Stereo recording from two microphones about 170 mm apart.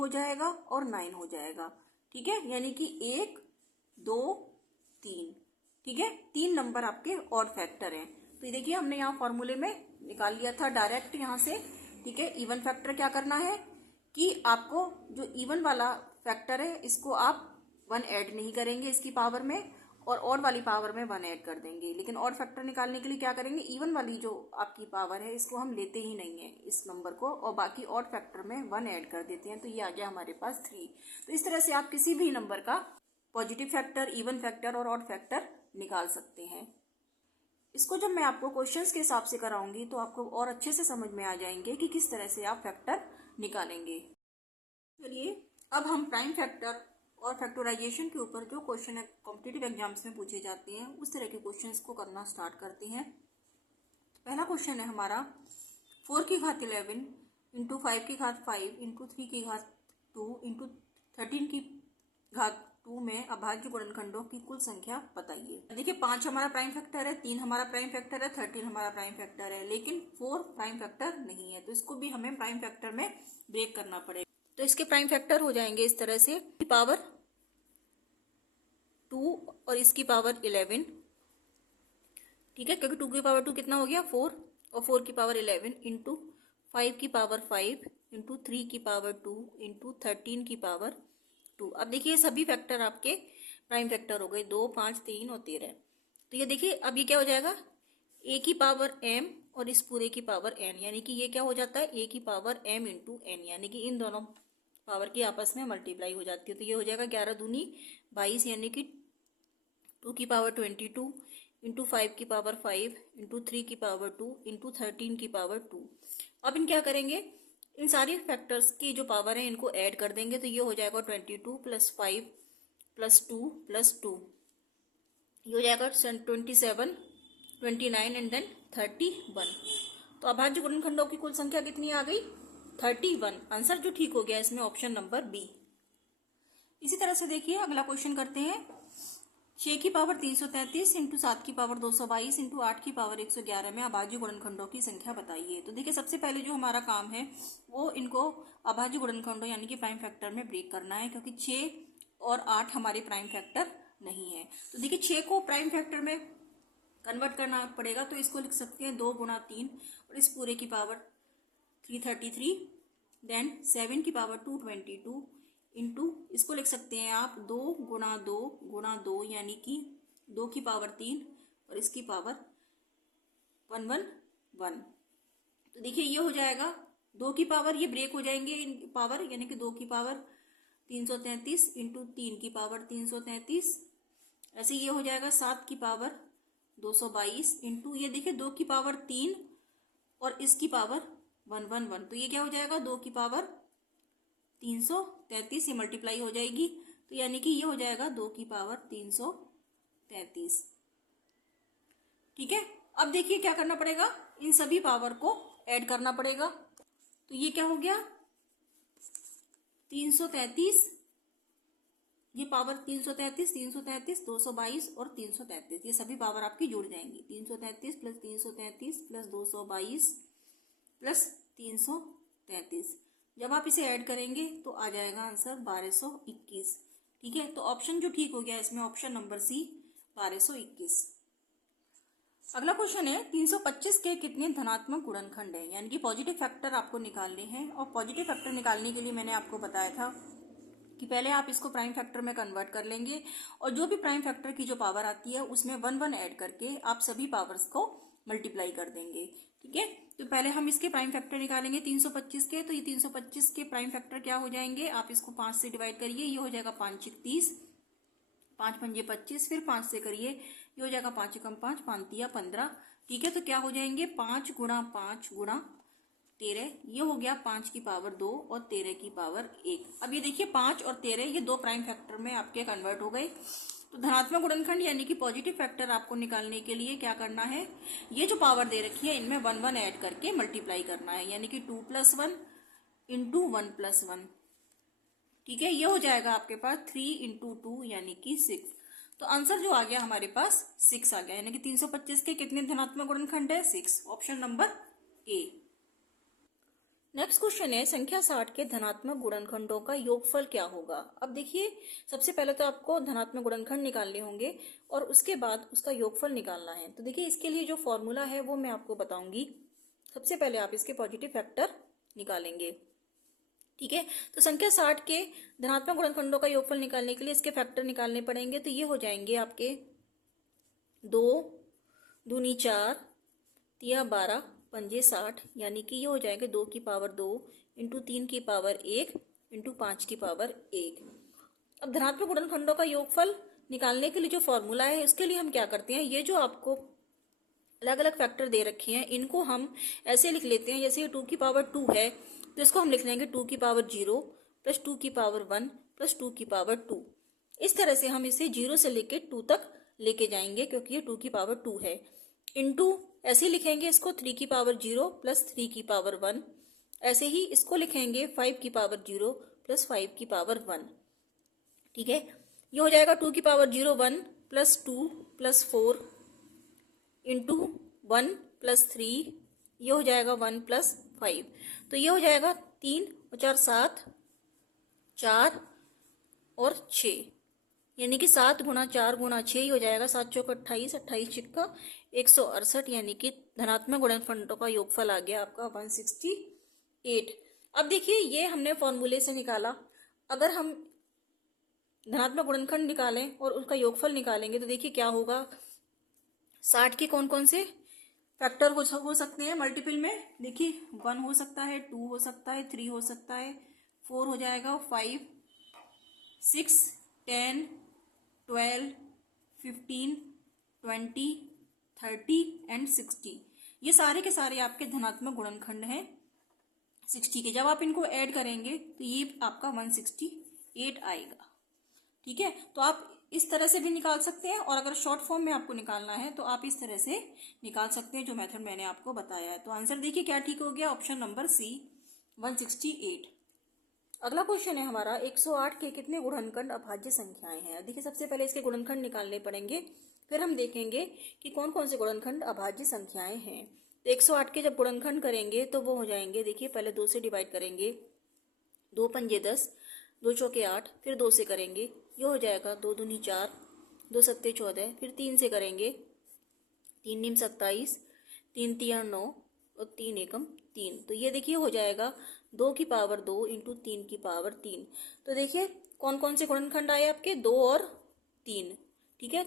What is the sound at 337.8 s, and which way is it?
A woman's voice, 35° left (ahead or behind).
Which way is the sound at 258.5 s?
50° left (ahead or behind).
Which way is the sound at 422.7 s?
30° left (ahead or behind).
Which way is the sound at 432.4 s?
25° left (ahead or behind).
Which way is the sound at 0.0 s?
15° left (ahead or behind).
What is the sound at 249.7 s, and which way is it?
A woman's voice, 40° left (ahead or behind).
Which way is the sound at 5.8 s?
10° left (ahead or behind).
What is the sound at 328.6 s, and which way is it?
A woman's voice, 35° left (ahead or behind).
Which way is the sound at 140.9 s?
40° left (ahead or behind).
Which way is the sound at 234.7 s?
30° left (ahead or behind).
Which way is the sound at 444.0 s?
40° left (ahead or behind).